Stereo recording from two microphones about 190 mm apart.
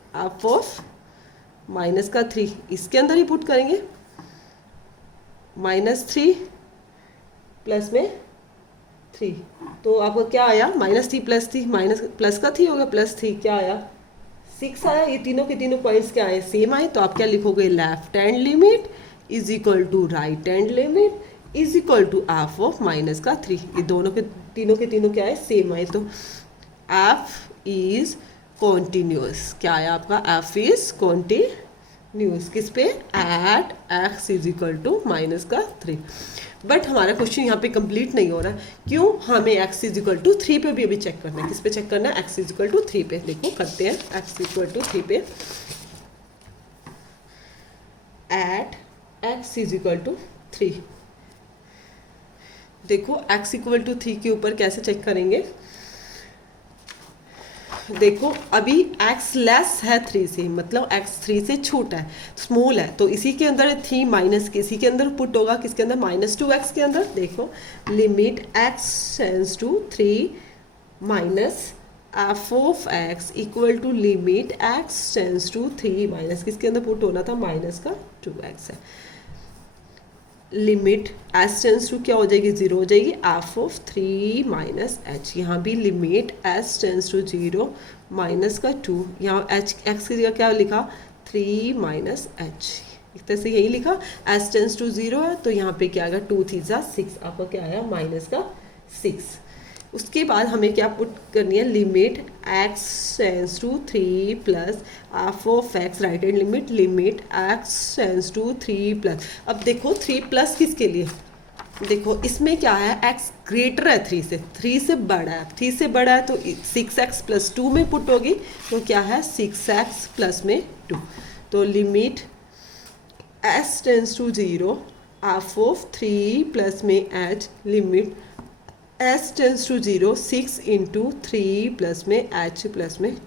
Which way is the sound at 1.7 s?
65° left (ahead or behind).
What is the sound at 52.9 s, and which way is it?
A woman's voice, 50° left (ahead or behind).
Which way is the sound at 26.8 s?
65° left (ahead or behind).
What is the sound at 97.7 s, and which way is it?
A woman's voice, 65° left (ahead or behind).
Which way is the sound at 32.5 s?
65° left (ahead or behind).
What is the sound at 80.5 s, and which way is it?
A woman's voice, 65° left (ahead or behind).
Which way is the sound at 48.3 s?
60° left (ahead or behind).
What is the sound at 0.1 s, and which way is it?
A woman's voice, 65° left (ahead or behind).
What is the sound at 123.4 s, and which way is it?
A woman's voice, 65° left (ahead or behind).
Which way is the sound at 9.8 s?
60° left (ahead or behind).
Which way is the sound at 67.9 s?
65° left (ahead or behind).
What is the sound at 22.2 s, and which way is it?
Speech, 65° left (ahead or behind).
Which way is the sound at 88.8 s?
60° left (ahead or behind).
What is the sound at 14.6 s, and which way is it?
A woman's voice, 65° left (ahead or behind).